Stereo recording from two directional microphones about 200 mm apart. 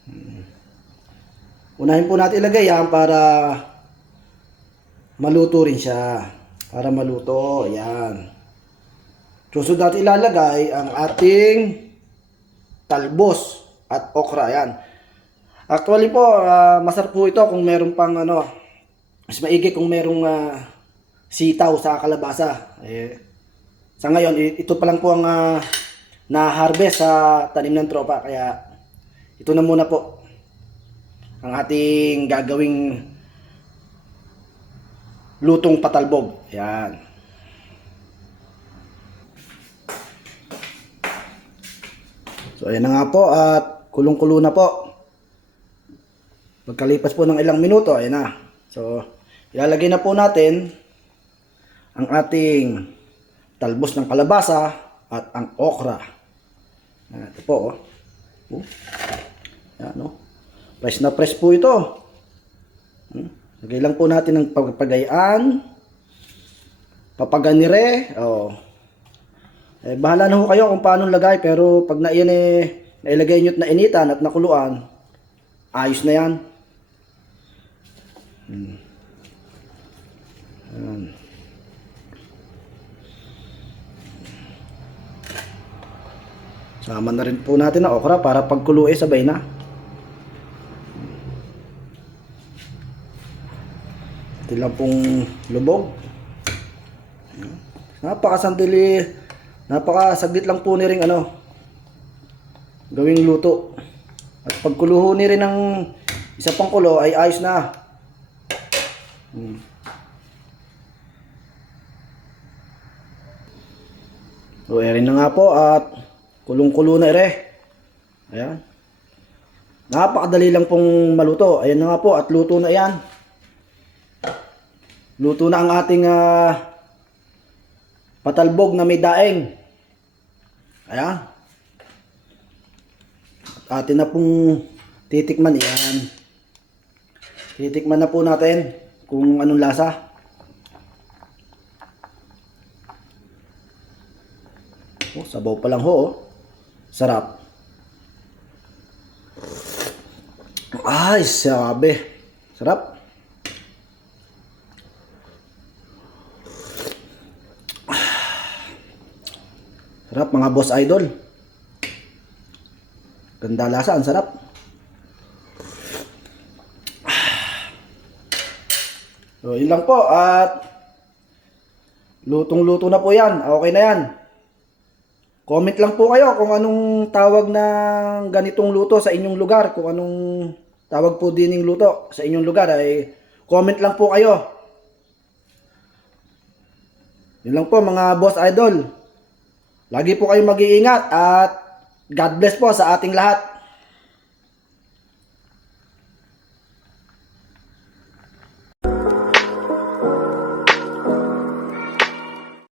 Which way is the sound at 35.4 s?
5° right (ahead or behind).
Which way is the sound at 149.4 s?
15° left (ahead or behind).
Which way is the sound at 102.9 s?
10° right (ahead or behind).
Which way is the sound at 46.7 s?
15° left (ahead or behind).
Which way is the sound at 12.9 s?
10° right (ahead or behind).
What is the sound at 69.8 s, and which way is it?
A man's voice, 10° left (ahead or behind).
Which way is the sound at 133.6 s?
5° right (ahead or behind).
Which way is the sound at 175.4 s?
5° left (ahead or behind).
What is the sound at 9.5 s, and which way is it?
Speech, 10° right (ahead or behind).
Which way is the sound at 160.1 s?
15° left (ahead or behind).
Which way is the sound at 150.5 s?
15° left (ahead or behind).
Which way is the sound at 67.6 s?
10° left (ahead or behind).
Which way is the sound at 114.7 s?
10° left (ahead or behind).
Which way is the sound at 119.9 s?
10° left (ahead or behind).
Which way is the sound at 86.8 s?
5° left (ahead or behind).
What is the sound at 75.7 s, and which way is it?
A man's voice, 10° left (ahead or behind).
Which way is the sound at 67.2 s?
5° left (ahead or behind).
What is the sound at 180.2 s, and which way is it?
Speech, 15° left (ahead or behind).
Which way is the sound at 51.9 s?
10° left (ahead or behind).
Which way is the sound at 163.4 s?
15° left (ahead or behind).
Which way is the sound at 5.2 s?
15° right (ahead or behind).